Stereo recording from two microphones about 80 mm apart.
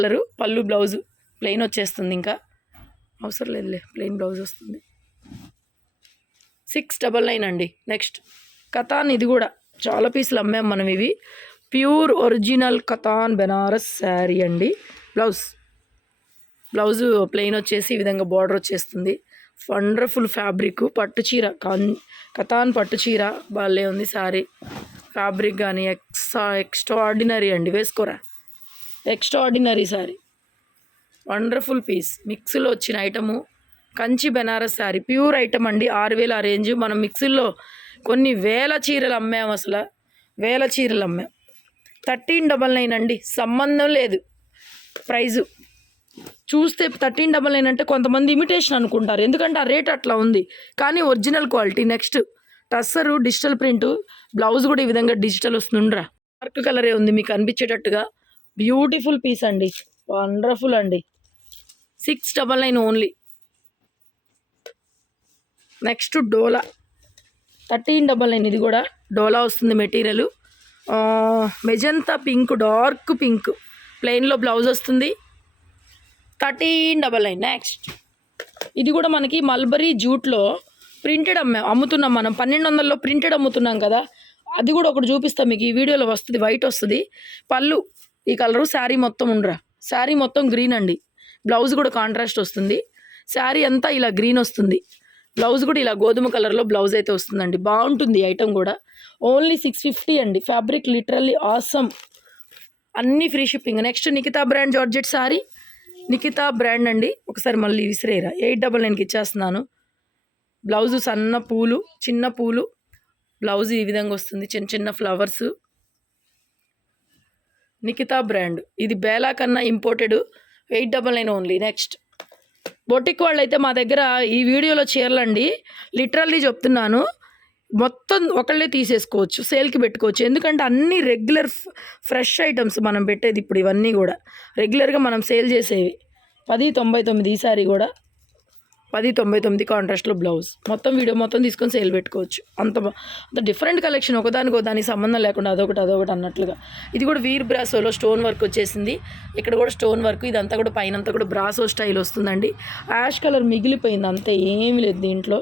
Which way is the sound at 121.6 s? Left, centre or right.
Left.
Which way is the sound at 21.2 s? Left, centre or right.
Left.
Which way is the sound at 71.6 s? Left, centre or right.
Left.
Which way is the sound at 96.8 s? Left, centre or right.
Left.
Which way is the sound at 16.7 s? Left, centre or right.
Centre.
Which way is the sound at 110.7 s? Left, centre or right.
Left.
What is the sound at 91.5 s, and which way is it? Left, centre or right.
Speech, left.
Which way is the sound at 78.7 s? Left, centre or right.
Left.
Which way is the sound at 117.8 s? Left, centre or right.
Centre.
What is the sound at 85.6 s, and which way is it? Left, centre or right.
Speech, left.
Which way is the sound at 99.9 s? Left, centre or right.
Left.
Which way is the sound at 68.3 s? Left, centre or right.
Left.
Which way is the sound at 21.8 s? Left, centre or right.
Left.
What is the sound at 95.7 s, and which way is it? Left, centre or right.
Speech, centre.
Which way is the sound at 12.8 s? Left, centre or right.
Left.